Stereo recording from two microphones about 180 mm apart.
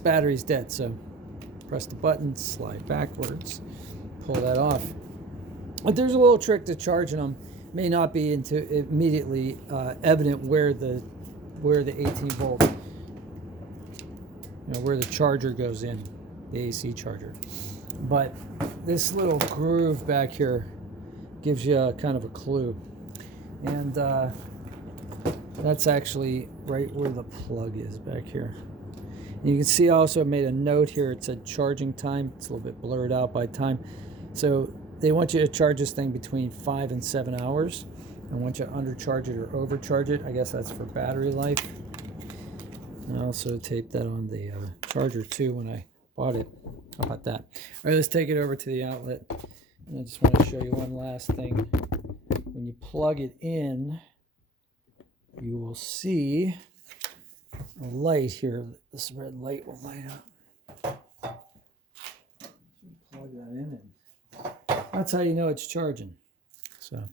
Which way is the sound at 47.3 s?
45° right (ahead or behind).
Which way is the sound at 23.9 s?
50° right (ahead or behind).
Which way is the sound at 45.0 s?
40° right (ahead or behind).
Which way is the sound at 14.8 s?
45° right (ahead or behind).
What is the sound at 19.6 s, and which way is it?
Speech, 50° right (ahead or behind).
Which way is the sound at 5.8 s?
25° right (ahead or behind).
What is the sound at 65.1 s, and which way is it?
Speech, 40° right (ahead or behind).